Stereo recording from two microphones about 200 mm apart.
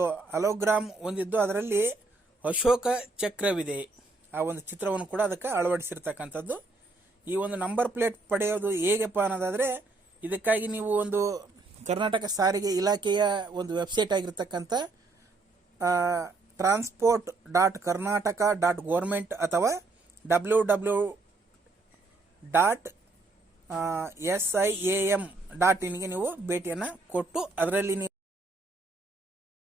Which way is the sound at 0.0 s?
10° right (ahead or behind).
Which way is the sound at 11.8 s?
35° right (ahead or behind).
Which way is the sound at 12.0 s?
20° right (ahead or behind).